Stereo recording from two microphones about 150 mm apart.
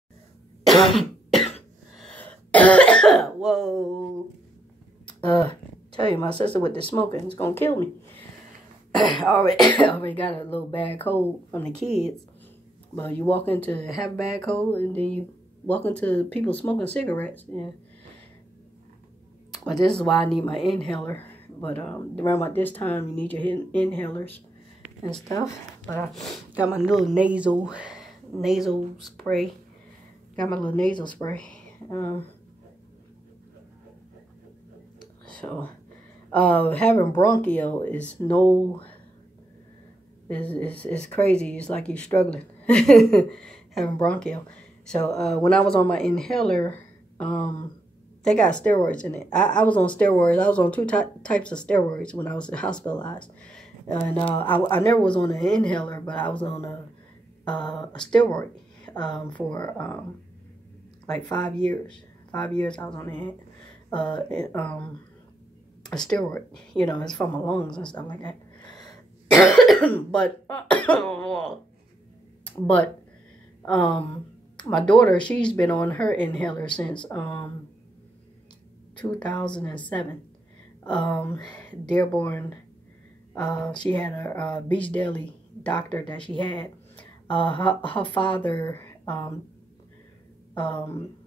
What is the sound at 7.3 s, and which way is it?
Speech, 15° left (ahead or behind).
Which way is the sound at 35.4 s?
10° left (ahead or behind).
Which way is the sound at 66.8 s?
30° left (ahead or behind).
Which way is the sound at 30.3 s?
10° left (ahead or behind).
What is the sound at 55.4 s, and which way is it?
A woman's voice, 5° left (ahead or behind).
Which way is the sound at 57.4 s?
30° left (ahead or behind).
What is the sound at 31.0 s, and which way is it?
Speech, 30° left (ahead or behind).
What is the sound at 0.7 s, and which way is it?
Cough, centre (ahead or behind).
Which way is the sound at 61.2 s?
30° left (ahead or behind).